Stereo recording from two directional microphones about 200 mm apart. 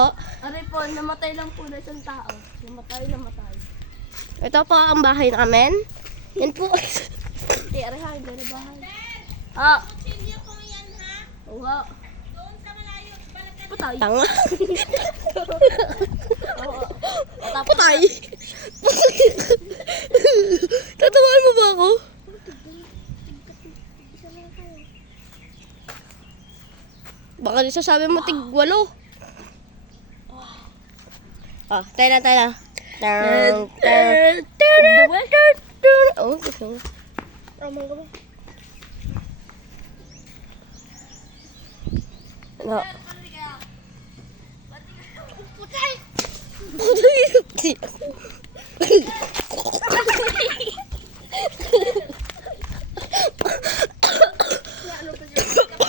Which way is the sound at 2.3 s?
55° right (ahead or behind).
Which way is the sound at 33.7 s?
60° right (ahead or behind).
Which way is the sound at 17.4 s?
30° right (ahead or behind).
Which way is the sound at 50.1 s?
15° right (ahead or behind).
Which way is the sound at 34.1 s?
50° right (ahead or behind).